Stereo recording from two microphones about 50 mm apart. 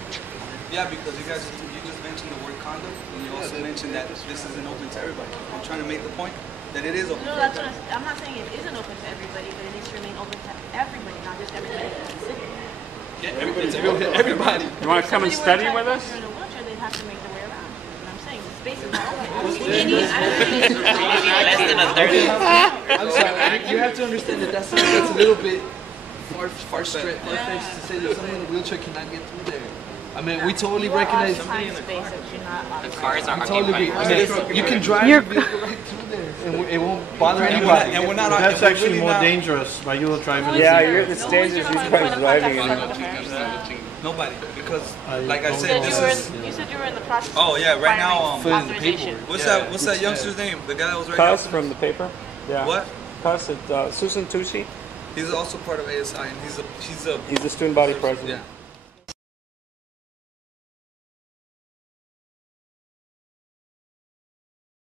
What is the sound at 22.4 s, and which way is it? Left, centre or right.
Speech, centre.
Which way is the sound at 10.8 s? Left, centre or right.
Centre.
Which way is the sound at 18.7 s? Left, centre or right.
Centre.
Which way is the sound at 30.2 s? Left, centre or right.
Centre.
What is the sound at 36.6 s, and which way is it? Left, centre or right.
A man's voice, left.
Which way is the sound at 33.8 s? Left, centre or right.
Centre.